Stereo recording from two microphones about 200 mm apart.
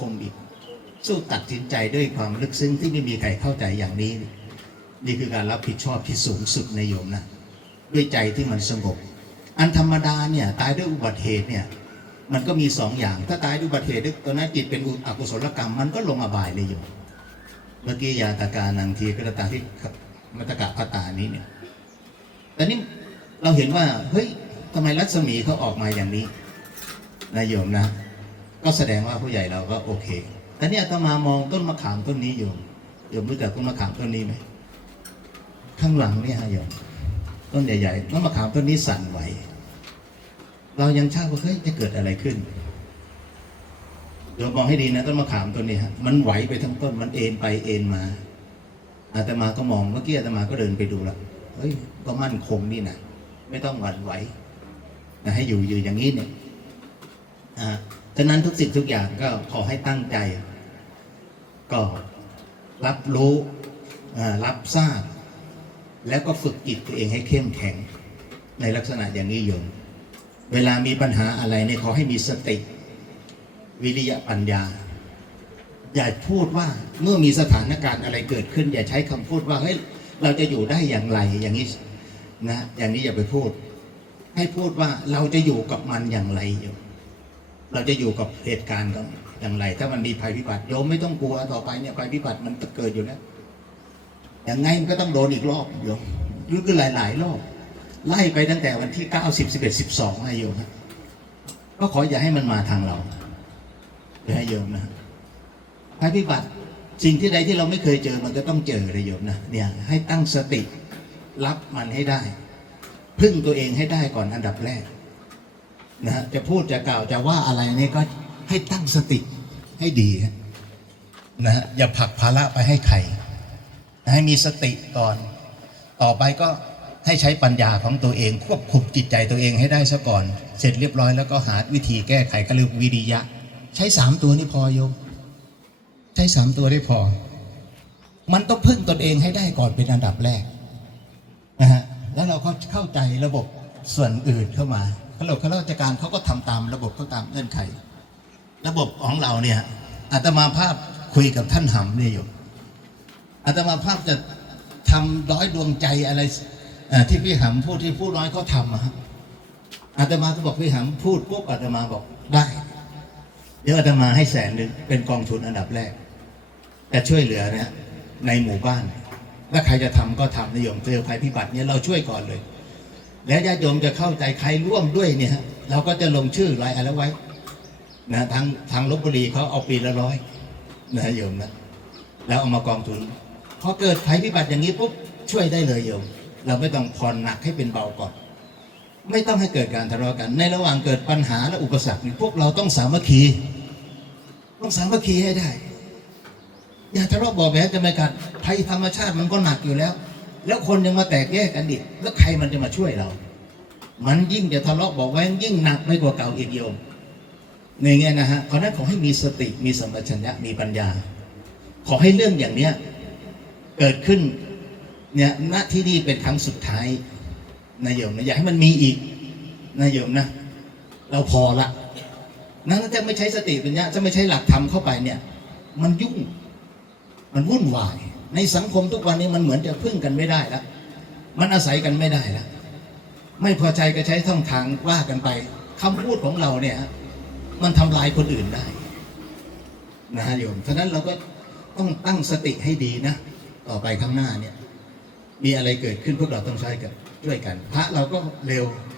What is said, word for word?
คงดิบสู้ตัดสินใจด้วยความลึกซึ้งที่ไม่มีใครเข้าใจอย่างนี้นี่คือการรับผิดชอบที่สูงสุดในโยมนะด้วยใจที่มันสงบอันธรรมดาเนี่ยตายด้วยอุบัติเหตุเนี่ยมันก็มีสองอย่างถ้าตายด้วยอุบัติเหตุตอนนั้นจิตเป็นอกุศลกรรมมันก็ลงอบายเลยโยมเมื่อกี้ยาตากานังทีกระตาที่มัตตกะพตานี้เนี่ยแต่นี่เราเห็นว่าเฮ้ยทำไมรัศมีเขาออกมาอย่างนี้นะโยมนะก็แสดงว่าผู้ใหญ่เราก็โอเคแต่นี่อาตมามองต้นมะขามต้นนี้โยมโยมรู้จักต้นมะขามต้นนี้ไหมข้างหลังนี่ฮะโยมต้นใหญ่ๆต้นมะขามต้นนี้สั่นไหวเรายังชาว่าเฮ้ยจะเกิดอะไรขึ้นโยมมองให้ดีนะต้นมะขามต้นนี้ฮะมันไหวไปทั้งต้นมันเอ็นไปเอ็นมาอาตมาก็มองเมื่อกี้อาตมาก็เดินไปดูแล้วเฮ้ยก็มั่นคงนี่นะไม่ต้องหวั่นไหวนะให้อยู่อยู่อย่างนี้เนี่ยอ่าฉะนั้นทุกสิ่งทุกอย่างก็ขอให้ตั้งใจก็รับรู้รับทราบแล้วก็ฝึกจิตตัวเองให้เข้มแข็งในลักษณะอย่างนี้โยมเวลามีปัญหาอะไรเนี่ยขอให้มีสติวิริยะปัญญาอย่าพูดว่าเมื่อมีสถานการณ์อะไรเกิดขึ้นอย่าใช้คำพูดว่าเฮ้ยเราจะอยู่ได้อย่างไรอย่างนี้นะอย่างนี้อย่าไปพูดให้พูดว่าเราจะอยู่กับมันอย่างไรโยมเราจะอยู่กับเหตุการณ์อย่างไรถ้ามันมีภัยพิบัติโยมไม่ต้องกลัวต่อไปเนี่ยภัยพิบัติมันเกิดอยู่แล้วอย่างไงมันก็ต้องโดนอีกรอบโยมหรือคือหลายๆรอบไล่ไปตั้งแต่วันที่เก้าสิบสิบเอ็ดสิบสองนะโยมนะก็ขออย่าให้มันมาทางเราอย่าให้โยมนะภัยพิบัติสิ่งที่ใดที่เราไม่เคยเจอมันก็ต้องเจอเลยโยมนะเนี่ยให้ตั้งสติรับมันให้ได้พึ่งตัวเองให้ได้ก่อนอันดับแรกนะฮะจะพูดจะกล่าวจะว่าอะไรนี่ก็ให้ตั้งสติให้ดีนะฮะอย่าผลักภาระไปให้ใครให้มีสติก่อนต่อไปก็ให้ใช้ปัญญาของตัวเองควบคุมจิตใจตัวเองให้ได้ซะก่อนเสร็จเรียบร้อยแล้วก็หาวิธีแก้ไขก็เรียกวิริยะใช้สามตัวนี่พอโยมใช้สามตัวได้พอมันต้องพึ่งตนเองให้ได้ก่อนเป็นอันดับแรกนะฮะแล้วเราก็เข้าใจระบบส่วนอื่นเข้ามาระบบข้าราชการเขาก็ทำตามระบบเขาตามเงื่อนไขระบบของเราเนี่ยอาตมาภาพคุยกับท่านหำเนี่ยอยู่อาตมาภาพจะทำร้อยดวงใจอะไรที่พี่หำพูดที่ผู้น้อยเขาทำอะอาตมาก็บอกพี่หำพูดปุ๊บอาตมาบอกได้เดี๋ยวอาตมาให้แสนหนึ่งเป็นกองทุนอันดับแรกจะช่วยเหลือเนี่ยในหมู่บ้านถ้าใครจะทำก็ทำนิยมเจอภัยพิบัติเนี่ยเราช่วยก่อนเลยและญาติโยมจะเข้าใจใครร่วมด้วยเนี่ยเราก็จะลงชื่อรายอะไรไว้นะทางทางลพบุรีเขาเอาปีละร้อยนะโยมนะแล้วเอามากองทุนพอเกิดภัยพิบัติอย่างนี้ปุ๊บช่วยได้เลยโยมเราไม่ต้องผ่อนหนักให้เป็นเบาก่อนไม่ต้องให้เกิดการทะเลาะกันในระหว่างเกิดปัญหาและอุปสรรคพวกเราต้องสามัคคีต้องสามัคคีให้ได้อย่าทะเลาะเบาะแว้งจะไม่กันภัยธรรมชาติมันก็หนักอยู่แล้วแล้วคนยังมาแตกแยกกันดิแล้วใครมันจะมาช่วยเรามันยิ่งจะทะเลาะเบาะแว้งยิ่งหนักไม่กว่าเก่าอีกโยมในเงี้ยนะฮะเพราะนั้นขอให้มีสติมีสัมปชัญญะมีปัญญาขอให้เรื่องอย่างเนี้ยเกิดขึ้นเนี่ยณที่นี่เป็นครั้งสุดท้ายนะโยมนะอย่าให้มันมีอีกนะโยมนะเราพอละนั้นถ้าไม่ใช้สติปัญญาจะไม่ใช้หลักธรรมเข้าไปเนี่ยมันยุ่งมันวุ่นวายในสังคมทุกวันนี้มันเหมือนจะพึ่งกันไม่ได้แล้วมันอาศัยกันไม่ได้แล้วไม่พอใจก็ใช้ท่องทางว่ากันไปคำพูดของเราเนี่ยมันทำลายคนอื่นได้นะโยมฉะนั้นเราก็ต้องตั้งสติให้ดีนะต่อไปข้างหน้าเนี่ยมีอะไรเกิดขึ้นพวกเราต้องใช้กันช่วยกันพระเราก็เร็ว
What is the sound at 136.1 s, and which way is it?
A man's voice, 50° right (ahead or behind).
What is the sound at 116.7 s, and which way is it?
A man's voice, 35° left (ahead or behind).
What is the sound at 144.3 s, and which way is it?
A man's voice, 30° left (ahead or behind).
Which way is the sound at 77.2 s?
45° left (ahead or behind).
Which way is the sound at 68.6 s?
45° left (ahead or behind).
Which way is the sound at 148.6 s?
35° left (ahead or behind).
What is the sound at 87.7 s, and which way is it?
A man's voice, 50° left (ahead or behind).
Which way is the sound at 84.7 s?
50° left (ahead or behind).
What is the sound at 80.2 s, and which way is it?
A man's voice, 50° left (ahead or behind).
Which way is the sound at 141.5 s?
40° right (ahead or behind).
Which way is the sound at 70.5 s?
45° left (ahead or behind).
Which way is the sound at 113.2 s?
45° left (ahead or behind).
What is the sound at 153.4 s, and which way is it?
A man's voice, 50° left (ahead or behind).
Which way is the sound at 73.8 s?
45° left (ahead or behind).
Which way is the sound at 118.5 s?
Centre (ahead or behind).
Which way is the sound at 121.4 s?
55° right (ahead or behind).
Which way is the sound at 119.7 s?
35° right (ahead or behind).